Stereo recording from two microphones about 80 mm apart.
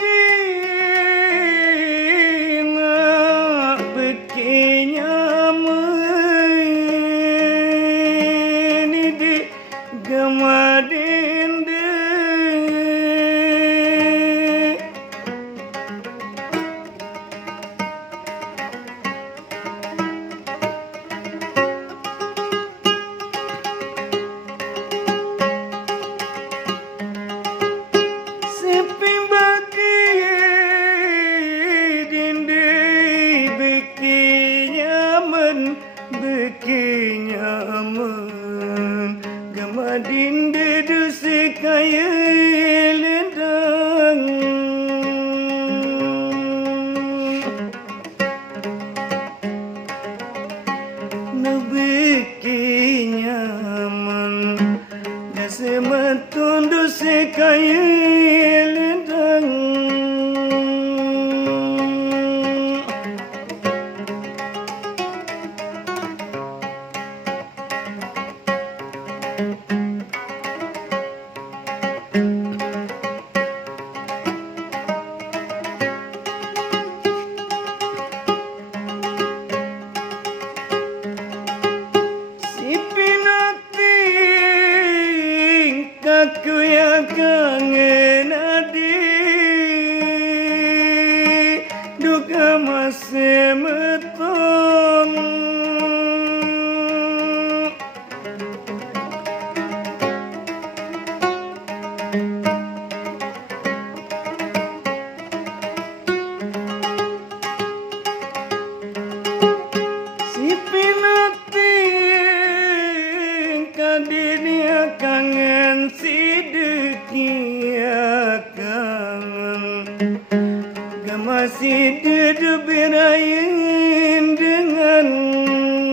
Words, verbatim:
Dinda dusa kaya ledang Nabiki nyaman Dasa matun dusa kaya ledang Aku yang kangen adik duka masih metong si pinating kadinya kangen Sidekia kangen Masih duduk berain dengan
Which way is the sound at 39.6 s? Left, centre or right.
Right.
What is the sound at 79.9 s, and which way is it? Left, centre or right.
Music, left.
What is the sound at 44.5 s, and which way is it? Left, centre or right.
Music, right.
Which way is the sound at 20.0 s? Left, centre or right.
Centre.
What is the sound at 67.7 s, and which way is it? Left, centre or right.
Music, left.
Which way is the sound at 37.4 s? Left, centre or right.
Right.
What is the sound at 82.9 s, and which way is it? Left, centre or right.
Music, right.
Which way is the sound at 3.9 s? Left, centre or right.
Right.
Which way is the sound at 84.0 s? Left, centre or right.
Right.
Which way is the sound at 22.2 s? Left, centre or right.
Left.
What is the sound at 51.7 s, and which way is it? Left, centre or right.
Music, right.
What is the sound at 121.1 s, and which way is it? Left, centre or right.
Music, right.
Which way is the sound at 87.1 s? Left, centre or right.
Right.